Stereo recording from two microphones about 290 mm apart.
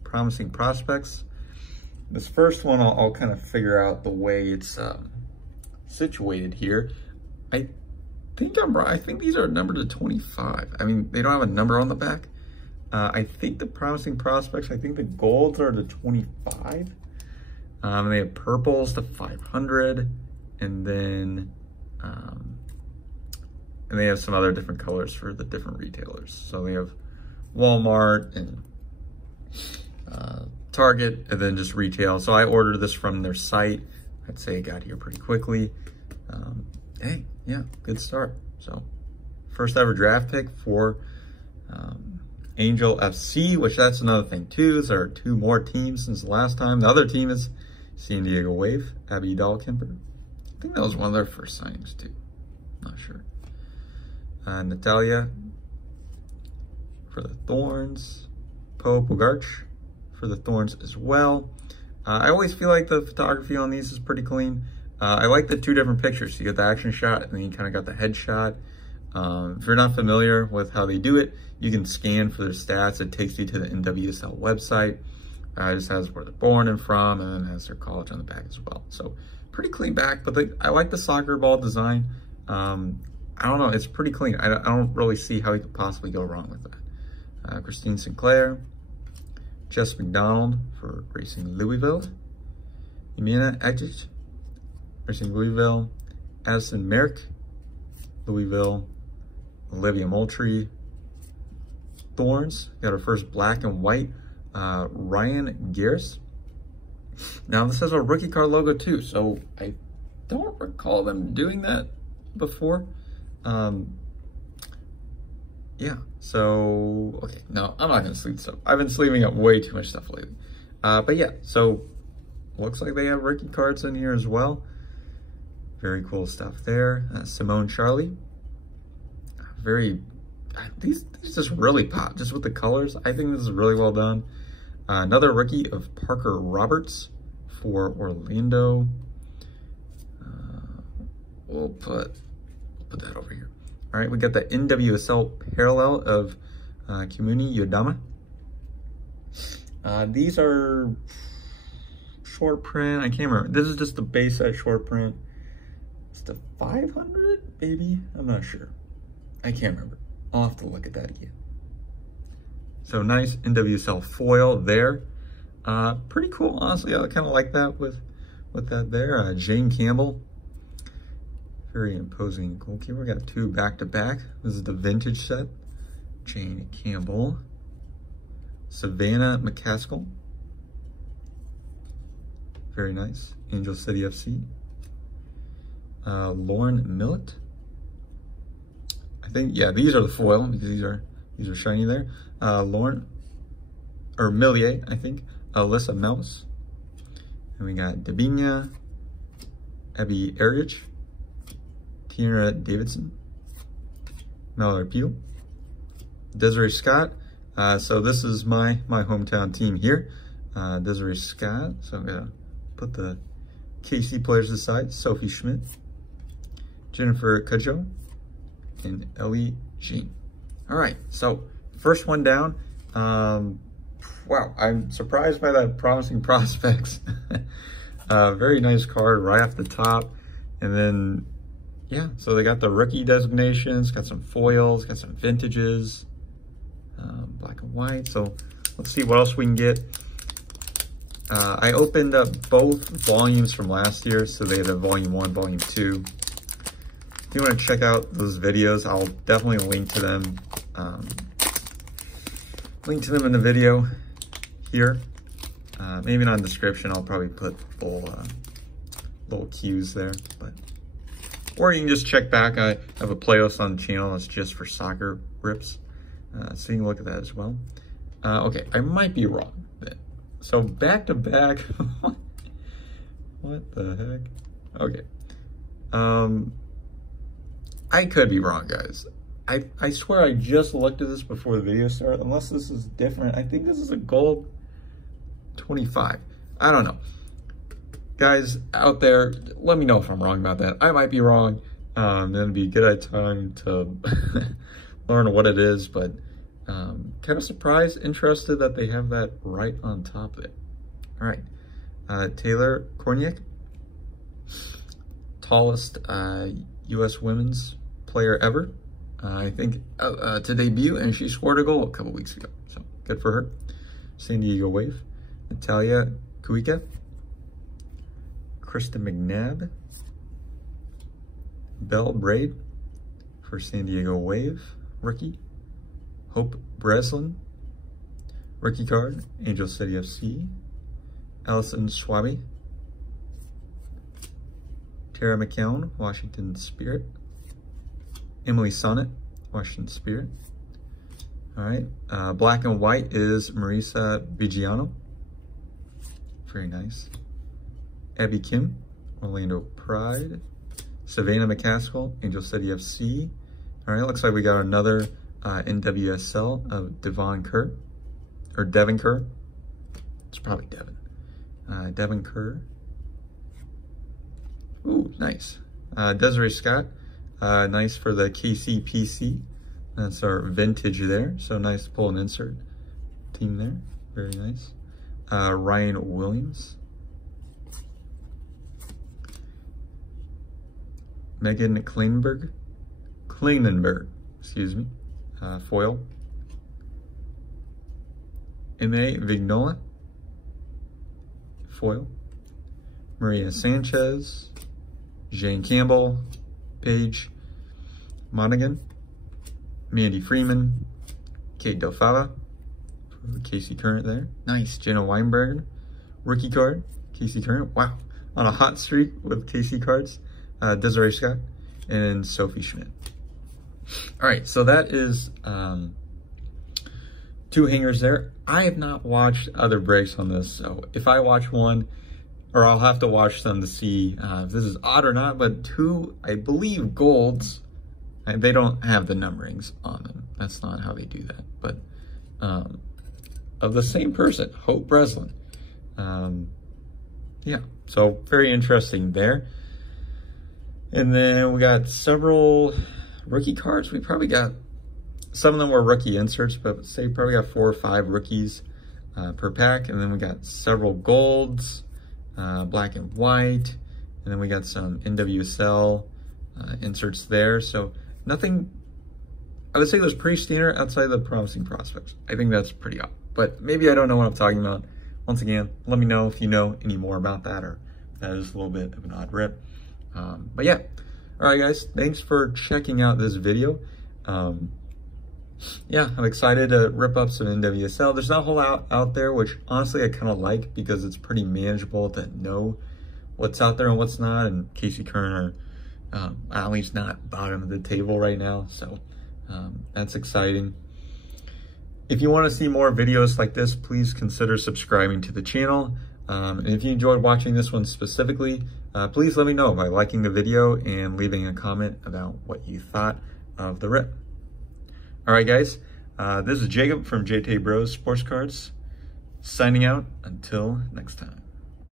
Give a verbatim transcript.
promising prospects. This first one, I'll, I'll kind of figure out the way it's um, situated here. I think I'm right. I think these are numbered to twenty-five. I mean, they don't have a number on the back. Uh, I think the promising prospects, I think the golds are to twenty-five. Um, they have purples to five hundred. And then, um, and they have some other different colors for the different retailers. So they have Walmart and uh, Target, and then just retail. So I ordered this from their site. I'd say it got here pretty quickly. Um, hey, yeah, good start. So first ever draft pick for um, Angel F C, which that's another thing too. There are two more teams since the last time. The other team is San Diego Wave, Abby Dahlkemper. I think that was one of their first signings too. Not sure. Uh, Natalia for the Thorns. Poe Pogarch for the Thorns as well. Uh, I always feel like the photography on these is pretty clean. Uh, I like the two different pictures. You get the action shot and then you kind of got the head shot. Um, if you're not familiar with how they do it, you can scan for their stats. It takes you to the N W S L website. Uh, it just has where they're born and from, and then has their college on the back as well. So pretty clean back, but the, I like the soccer ball design. Um, I don't know, it's pretty clean. I, I don't really see how you could possibly go wrong with that. Uh, Christine Sinclair, Jess McDonald for Racing Louisville, Yamina Edgich, Racing Louisville, Addison Merrick, Louisville, Olivia Moultrie, Thorns, got our first black and white, uh, Ryan Garris. Now this has a rookie card logo too, so I don't recall them doing that before. Um, yeah, so, okay, no, I'm not gonna sleeve stuff. I've been sleeving up way too much stuff lately. Uh, but yeah, so looks like they have rookie cards in here as well. Very cool stuff there. Uh, Simone Charlie, very, these, these just really pop, just with the colors. I think this is really well done. Uh, another rookie of Parker Roberts for Orlando. Uh, we'll put we'll put that over here. All right, we got the N W S L parallel of uh, Kimuni Yodama. Uh, these are short print. I can't remember. This is just the base set short print. It's the five hundred, maybe. I'm not sure. I can't remember. I'll have to look at that again. So nice N W S L foil there. Uh, pretty cool, honestly. I kind of like that with, with that there. Uh, Jane Campbell. Very imposing goalkeeper. We got two back-to-back. This is the vintage set. Jane Campbell. Savannah McCaskill. Very nice. Angel City F C. Uh, Lauren Millett. I think, yeah, these are the foil because these are these are shiny there. Uh, Lauren, or Millier, I think. Alyssa Mouse. And we got Dabinia, Abby Erich, Tina Davidson, Mallory Pugh, Desiree Scott. Uh, so this is my, my hometown team here. Uh, Desiree Scott. So I'm gonna put the K C players aside. Sophie Schmidt, Jennifer Cudjoe, and Ellie Jean. All right, so first one down. Um, wow, I'm surprised by that promising prospects. uh, very nice card right off the top. And then, yeah, so they got the rookie designations, got some foils, got some vintages, um, black and white. So let's see what else we can get. Uh, I opened up both volumes from last year. So they had a volume one, volume two. If you want to check out those videos, I'll definitely link to them. Um, link to them in the video here. Uh, maybe not in the description. I'll probably put little, uh, little cues there. But or you can just check back. I have a playlist on the channel that's just for soccer rips. Uh, so you can look at that as well. Uh, okay, I might be wrong. So back to back. What the heck? Okay. Um, I could be wrong, guys. I, I swear I just looked at this before the video started. Unless this is different. I think this is a gold twenty-five. I don't know. Guys out there, let me know if I'm wrong about that. I might be wrong. Um, then it'd be a good time to learn what it is, but um, kind of surprised, interested that they have that right on top of it. All right, uh, Taylor Korniak, tallest uh, U S women's player ever, uh, I think, uh, uh, to debut, and she scored a goal a couple weeks ago, so good for her. San Diego Wave, Natalia Kuika, Kristen McNabb, Belle Braid for San Diego Wave, rookie. Hope Breslin, rookie card, Angel City F C. Allison Swaby, Tara McKeown, Washington Spirit. Emily Sonnet, Washington Spirit. All right, uh, black and white is Marisa Vigiano. Very nice. Abby Kim, Orlando Pride. Savannah McCaskill, Angel City F C. All right, looks like we got another uh, N W S L of Devon Kerr, or Devin Kerr. It's probably Devin. Uh, Devin Kerr. Ooh, nice. Uh, Desiree Scott, uh, nice for the K C P C. That's our vintage there, so nice to pull an insert team there. Very nice. Uh, Ryan Williams. Megan Kleinenberg, Kleinenberg, excuse me, uh, foil. M A Vignola, foil. Maria Sanchez, Jane Campbell, Paige Monaghan, Mandy Freeman, Kate Delfava, Casey Current there. Nice, Jenna Weinberger, rookie card, Casey Current. Wow, on a hot streak with K C cards. Uh, Desiree Scott, and Sophie Schmidt. All right, so that is um, two hangers there. I have not watched other breaks on this, so if I watch one, or I'll have to watch them to see uh, if this is odd or not, but two, I believe, golds, and they don't have the numberings on them. That's not how they do that, but um, of the same person, Hope Breslin. Um, yeah, so very interesting there. And then we got several rookie cards. We probably got, some of them were rookie inserts, but say probably got four or five rookies uh, per pack. And then we got several golds, uh, black and white. And then we got some N W S L uh, inserts there. So nothing, I would say those pretty standard outside of the promising prospects. I think that's pretty odd, but maybe I don't know what I'm talking about. Once again, let me know if you know any more about that, or that is a little bit of an odd rip. Um, but yeah, all right, guys, thanks for checking out this video. Um, yeah, I'm excited to rip up some N W S L. There's not a whole lot out there, which honestly I kind of like because it's pretty manageable to know what's out there and what's not. And Casey Kerner, um, at least not bottom of the table right now. So um, that's exciting. If you want to see more videos like this, please consider subscribing to the channel. Um, and if you enjoyed watching this one specifically, uh, please let me know by liking the video and leaving a comment about what you thought of the rip. All right, guys, uh, this is Jacob from J T Bros Sports Cards, signing out until next time.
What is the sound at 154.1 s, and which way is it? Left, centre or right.
Speech, centre.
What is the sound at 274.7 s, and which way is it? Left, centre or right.
Typing, centre.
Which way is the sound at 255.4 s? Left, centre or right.
Centre.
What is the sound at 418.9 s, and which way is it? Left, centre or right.
Speech, centre.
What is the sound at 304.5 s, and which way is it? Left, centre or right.
Gasp, centre.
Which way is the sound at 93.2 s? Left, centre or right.
Centre.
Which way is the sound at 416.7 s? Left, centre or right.
Centre.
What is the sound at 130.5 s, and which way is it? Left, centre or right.
Speech, centre.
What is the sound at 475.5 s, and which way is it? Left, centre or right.
Speech, centre.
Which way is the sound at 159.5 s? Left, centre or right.
Right.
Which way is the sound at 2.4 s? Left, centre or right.
Centre.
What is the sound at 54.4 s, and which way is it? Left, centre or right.
Speech, centre.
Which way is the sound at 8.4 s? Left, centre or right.
Centre.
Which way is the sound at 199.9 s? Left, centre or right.
Centre.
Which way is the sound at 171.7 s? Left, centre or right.
Centre.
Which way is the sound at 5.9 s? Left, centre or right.
Left.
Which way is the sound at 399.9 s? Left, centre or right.
Centre.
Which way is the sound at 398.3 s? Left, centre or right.
Centre.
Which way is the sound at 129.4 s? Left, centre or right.
Centre.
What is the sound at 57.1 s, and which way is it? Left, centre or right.
Speech, centre.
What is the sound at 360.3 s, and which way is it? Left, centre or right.
Speech, centre.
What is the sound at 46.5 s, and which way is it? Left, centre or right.
Speech, centre.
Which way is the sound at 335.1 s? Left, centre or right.
Centre.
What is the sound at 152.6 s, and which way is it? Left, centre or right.
Speech, centre.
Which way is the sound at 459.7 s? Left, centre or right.
Centre.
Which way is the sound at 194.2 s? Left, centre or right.
Centre.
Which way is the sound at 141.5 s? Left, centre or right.
Centre.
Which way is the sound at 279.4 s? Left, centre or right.
Centre.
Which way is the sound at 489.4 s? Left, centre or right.
Centre.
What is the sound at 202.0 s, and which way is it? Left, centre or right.
A man's voice, centre.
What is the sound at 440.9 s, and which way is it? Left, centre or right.
Speech, centre.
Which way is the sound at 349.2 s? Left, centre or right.
Centre.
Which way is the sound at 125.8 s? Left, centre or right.
Centre.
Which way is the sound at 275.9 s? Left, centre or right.
Centre.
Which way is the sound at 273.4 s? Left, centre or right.
Centre.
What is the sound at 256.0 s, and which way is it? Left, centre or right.
Speech, centre.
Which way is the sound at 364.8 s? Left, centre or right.
Centre.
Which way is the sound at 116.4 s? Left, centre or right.
Centre.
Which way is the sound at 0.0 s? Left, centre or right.
Centre.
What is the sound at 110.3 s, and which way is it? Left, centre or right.
Speech, centre.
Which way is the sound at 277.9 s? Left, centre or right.
Centre.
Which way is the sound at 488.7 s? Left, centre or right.
Centre.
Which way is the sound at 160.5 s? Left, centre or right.
Centre.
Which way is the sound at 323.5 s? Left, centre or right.
Centre.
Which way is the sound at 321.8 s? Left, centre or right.
Centre.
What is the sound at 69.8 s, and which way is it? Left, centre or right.
A man's voice, centre.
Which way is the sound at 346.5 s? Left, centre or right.
Centre.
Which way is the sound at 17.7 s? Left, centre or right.
Centre.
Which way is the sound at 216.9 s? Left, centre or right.
Centre.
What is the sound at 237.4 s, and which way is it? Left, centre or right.
Speech, centre.